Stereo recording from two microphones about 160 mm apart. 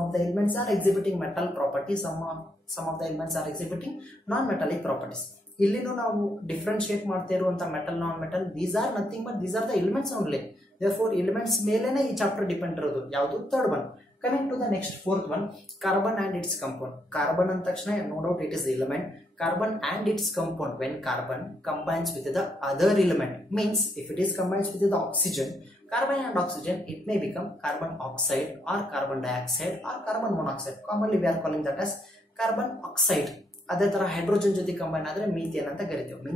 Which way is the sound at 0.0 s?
Centre (ahead or behind).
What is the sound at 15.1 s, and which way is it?
Speech, 25° left (ahead or behind).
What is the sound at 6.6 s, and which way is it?
Speech, 5° left (ahead or behind).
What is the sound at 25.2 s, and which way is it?
A woman's voice, centre (ahead or behind).